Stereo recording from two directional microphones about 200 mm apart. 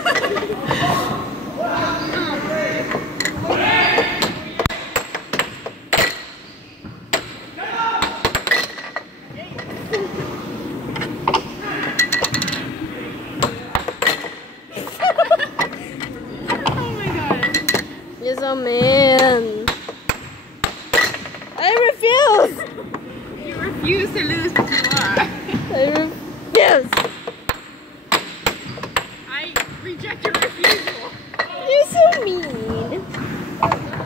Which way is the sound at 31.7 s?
25° left (ahead or behind).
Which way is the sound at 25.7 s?
20° left (ahead or behind).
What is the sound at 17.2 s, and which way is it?
Dishes, 10° left (ahead or behind).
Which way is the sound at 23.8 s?
5° left (ahead or behind).